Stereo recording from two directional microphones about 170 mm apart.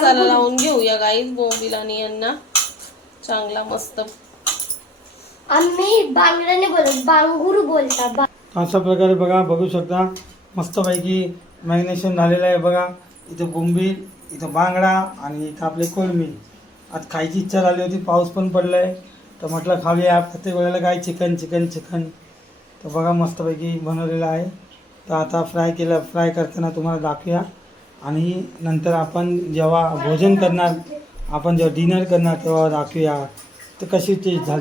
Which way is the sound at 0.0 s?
65° left (ahead or behind).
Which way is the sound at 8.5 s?
Centre (ahead or behind).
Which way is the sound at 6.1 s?
65° left (ahead or behind).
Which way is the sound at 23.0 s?
10° left (ahead or behind).